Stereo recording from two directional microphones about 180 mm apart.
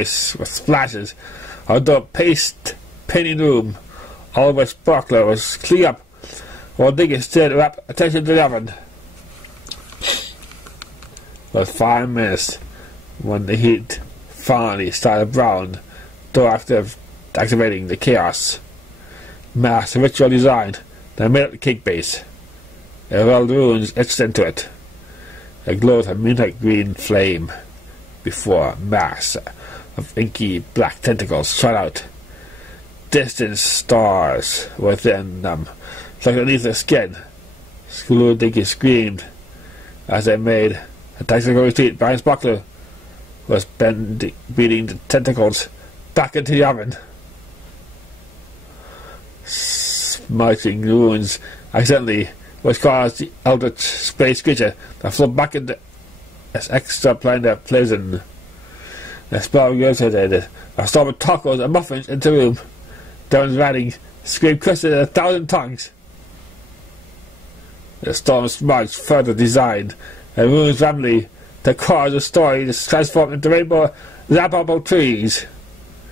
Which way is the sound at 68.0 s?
15° left (ahead or behind).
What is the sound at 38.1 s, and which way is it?
Speech, 15° left (ahead or behind).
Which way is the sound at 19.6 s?
15° left (ahead or behind).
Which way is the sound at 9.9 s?
25° left (ahead or behind).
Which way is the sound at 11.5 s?
20° left (ahead or behind).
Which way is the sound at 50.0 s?
15° left (ahead or behind).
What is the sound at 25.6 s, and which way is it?
Speech, 10° left (ahead or behind).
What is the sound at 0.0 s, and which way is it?
Speech, 15° left (ahead or behind).